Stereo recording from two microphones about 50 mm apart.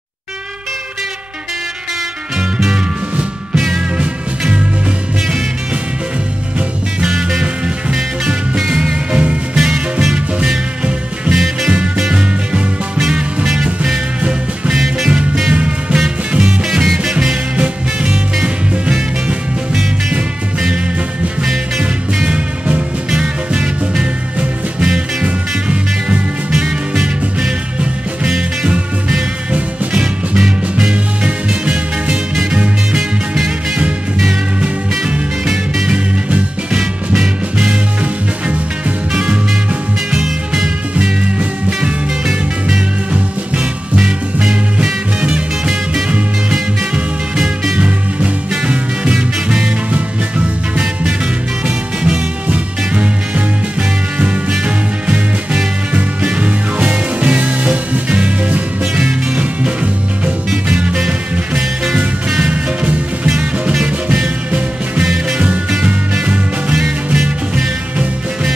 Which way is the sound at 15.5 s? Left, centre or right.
Right.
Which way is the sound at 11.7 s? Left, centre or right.
Right.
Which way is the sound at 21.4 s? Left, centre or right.
Centre.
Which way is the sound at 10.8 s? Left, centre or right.
Right.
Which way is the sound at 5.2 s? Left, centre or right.
Centre.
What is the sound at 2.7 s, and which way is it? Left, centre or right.
Music, right.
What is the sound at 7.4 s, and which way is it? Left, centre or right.
Music, right.